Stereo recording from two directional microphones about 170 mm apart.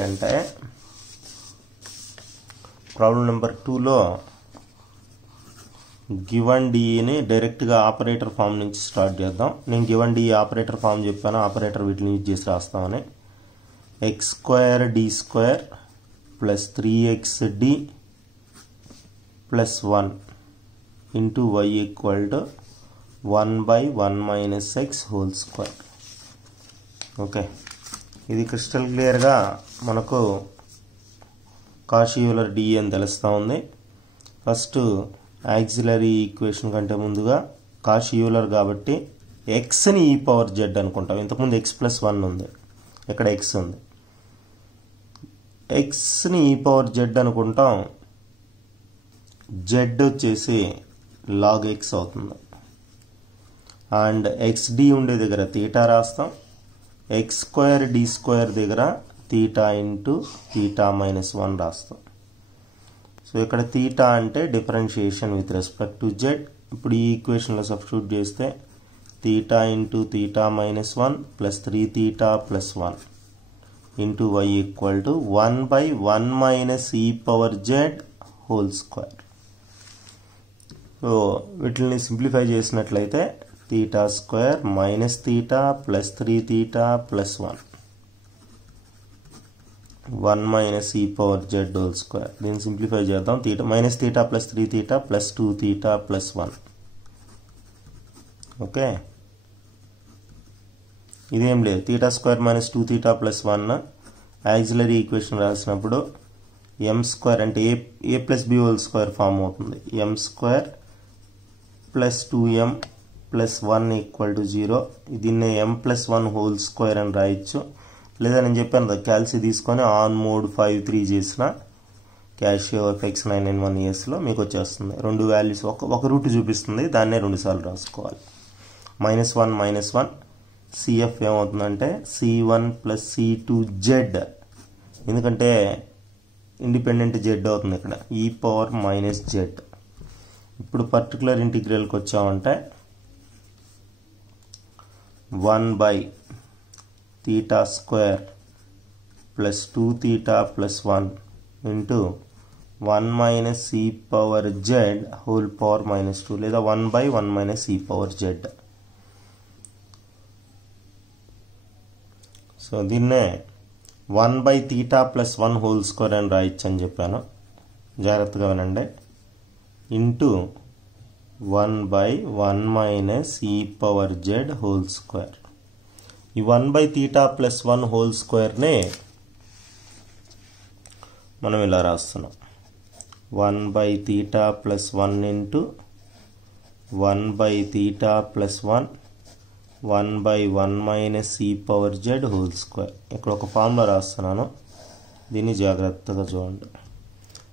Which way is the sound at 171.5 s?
30° right (ahead or behind).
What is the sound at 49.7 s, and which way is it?
Speech, 30° right (ahead or behind).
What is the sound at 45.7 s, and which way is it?
Speech, 30° right (ahead or behind).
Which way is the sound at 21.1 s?
30° right (ahead or behind).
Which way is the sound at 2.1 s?
15° right (ahead or behind).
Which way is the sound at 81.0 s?
25° right (ahead or behind).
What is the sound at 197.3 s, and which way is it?
Typing, 50° right (ahead or behind).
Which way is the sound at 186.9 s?
45° right (ahead or behind).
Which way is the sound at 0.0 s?
20° right (ahead or behind).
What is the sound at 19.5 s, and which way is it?
Speech, 30° right (ahead or behind).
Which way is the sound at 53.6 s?
30° right (ahead or behind).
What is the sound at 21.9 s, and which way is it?
A man's voice, 25° right (ahead or behind).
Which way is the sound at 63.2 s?
25° right (ahead or behind).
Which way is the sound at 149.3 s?
25° right (ahead or behind).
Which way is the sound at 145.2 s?
20° right (ahead or behind).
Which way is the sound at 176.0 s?
40° right (ahead or behind).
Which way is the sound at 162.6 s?
35° right (ahead or behind).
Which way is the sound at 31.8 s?
30° right (ahead or behind).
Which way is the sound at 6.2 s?
35° right (ahead or behind).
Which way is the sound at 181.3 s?
45° right (ahead or behind).